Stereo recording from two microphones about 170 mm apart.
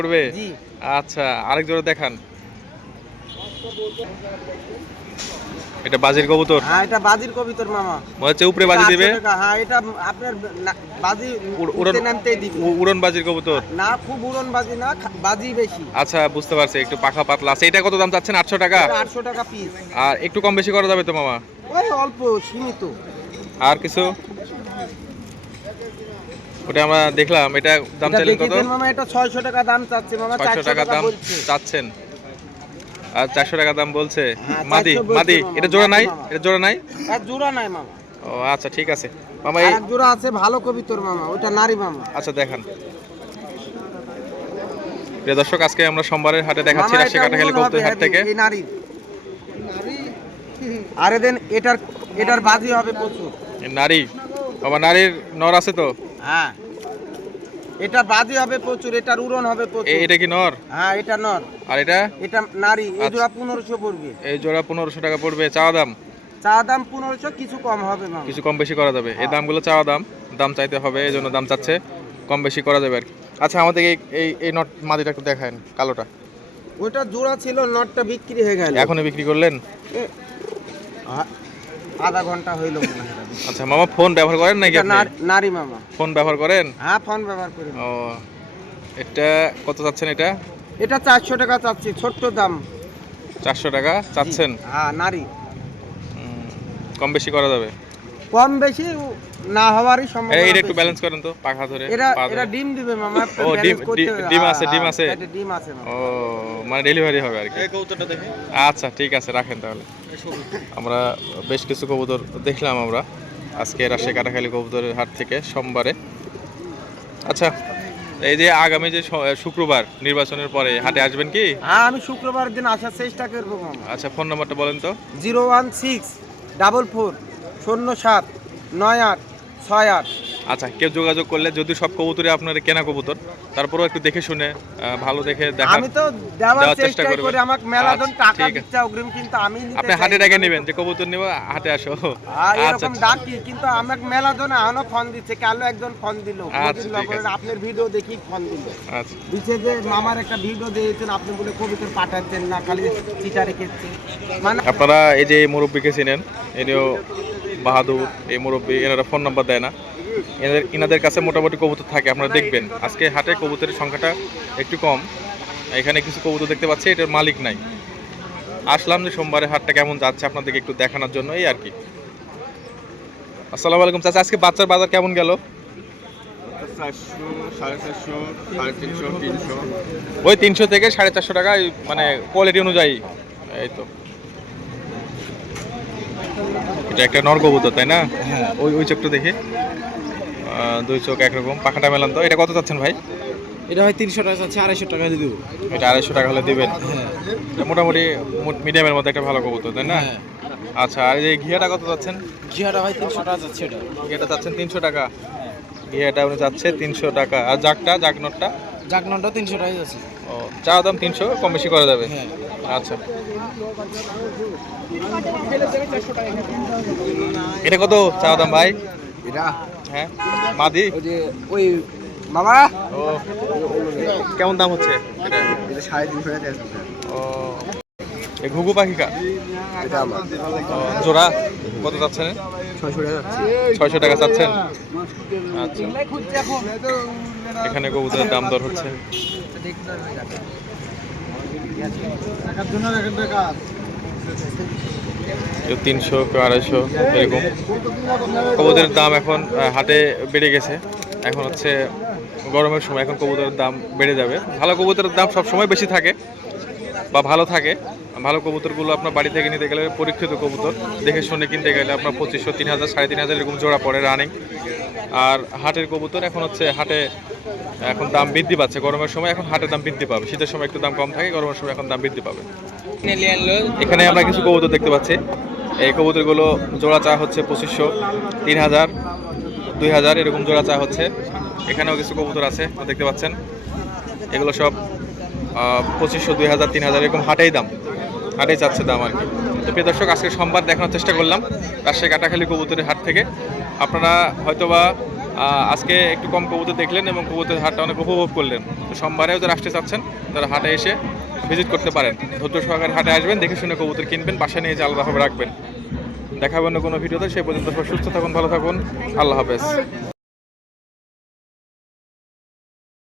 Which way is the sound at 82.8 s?
90° right.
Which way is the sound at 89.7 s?
Centre (ahead or behind).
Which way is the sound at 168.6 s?
10° right (ahead or behind).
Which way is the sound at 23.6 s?
5° right (ahead or behind).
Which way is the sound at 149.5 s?
15° left (ahead or behind).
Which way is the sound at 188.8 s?
5° right (ahead or behind).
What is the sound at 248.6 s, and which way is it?
A man's voice, 5° right (ahead or behind).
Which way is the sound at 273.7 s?
5° right (ahead or behind).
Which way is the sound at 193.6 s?
90° right.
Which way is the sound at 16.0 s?
5° right (ahead or behind).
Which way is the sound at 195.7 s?
10° right (ahead or behind).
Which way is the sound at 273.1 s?
70° right (ahead or behind).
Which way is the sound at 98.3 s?
10° left (ahead or behind).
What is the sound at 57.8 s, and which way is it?
Speech, centre (ahead or behind).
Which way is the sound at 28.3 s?
20° left (ahead or behind).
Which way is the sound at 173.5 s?
5° right (ahead or behind).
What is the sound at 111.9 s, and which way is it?
Speech, 5° left (ahead or behind).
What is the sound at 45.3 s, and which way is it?
Speech, centre (ahead or behind).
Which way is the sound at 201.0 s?
5° right (ahead or behind).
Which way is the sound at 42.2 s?
Centre (ahead or behind).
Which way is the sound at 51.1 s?
5° right (ahead or behind).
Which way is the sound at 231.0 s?
5° left (ahead or behind).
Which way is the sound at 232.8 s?
15° left (ahead or behind).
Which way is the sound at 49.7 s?
65° right (ahead or behind).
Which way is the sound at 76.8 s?
25° left (ahead or behind).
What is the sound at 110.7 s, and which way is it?
Speech, centre (ahead or behind).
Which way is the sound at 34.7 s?
10° right (ahead or behind).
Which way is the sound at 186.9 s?
5° right (ahead or behind).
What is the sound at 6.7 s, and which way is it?
Speech, 20° left (ahead or behind).